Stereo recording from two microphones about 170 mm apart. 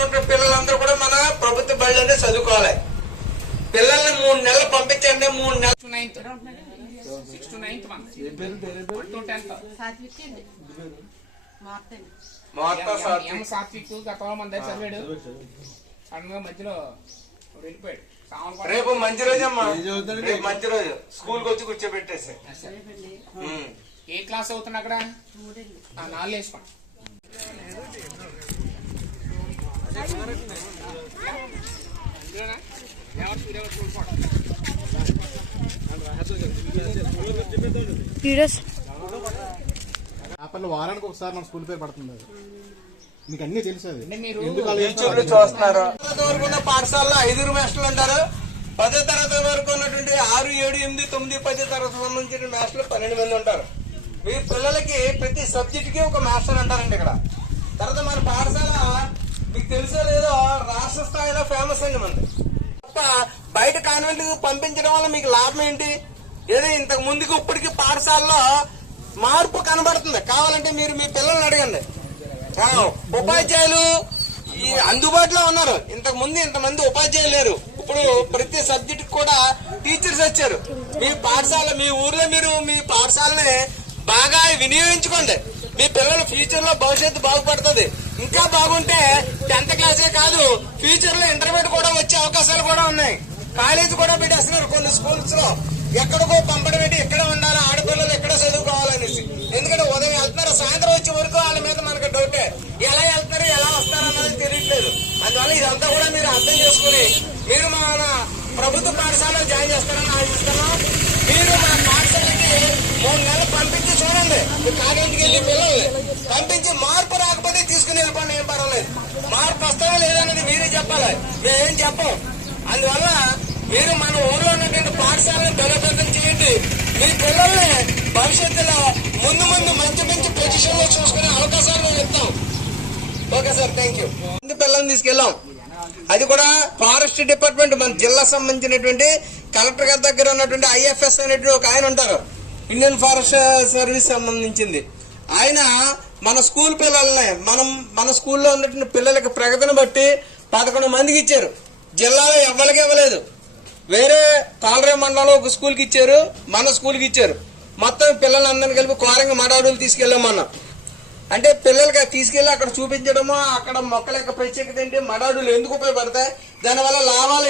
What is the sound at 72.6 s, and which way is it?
A man's voice, 15° left (ahead or behind).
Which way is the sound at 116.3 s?
25° left (ahead or behind).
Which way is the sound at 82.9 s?
30° right (ahead or behind).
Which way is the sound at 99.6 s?
20° left (ahead or behind).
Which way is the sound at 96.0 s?
20° left (ahead or behind).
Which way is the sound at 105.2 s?
15° left (ahead or behind).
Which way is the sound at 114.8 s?
30° left (ahead or behind).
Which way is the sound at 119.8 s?
10° left (ahead or behind).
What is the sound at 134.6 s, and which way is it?
A man's voice, 10° left (ahead or behind).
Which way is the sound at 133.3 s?
30° left (ahead or behind).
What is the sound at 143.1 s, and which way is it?
Speech, 45° left (ahead or behind).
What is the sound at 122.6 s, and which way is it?
Vehicle, 10° left (ahead or behind).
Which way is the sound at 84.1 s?
5° right (ahead or behind).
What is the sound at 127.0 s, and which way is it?
A man's voice, 10° left (ahead or behind).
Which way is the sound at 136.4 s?
10° left (ahead or behind).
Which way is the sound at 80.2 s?
Centre (ahead or behind).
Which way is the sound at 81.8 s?
45° right (ahead or behind).